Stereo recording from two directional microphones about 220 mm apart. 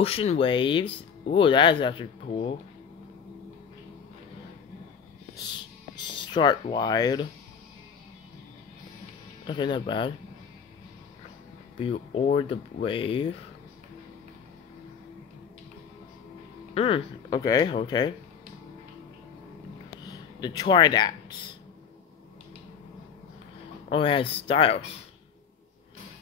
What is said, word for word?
Ocean waves. Ooh, that is actually cool. S start wide. Okay, not bad. View or the wave. Hmm. Okay. Okay. The Tridacts. Oh, it has styles.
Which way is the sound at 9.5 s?
20° left (ahead or behind).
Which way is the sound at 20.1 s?
20° left (ahead or behind).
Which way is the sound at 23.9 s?
25° left (ahead or behind).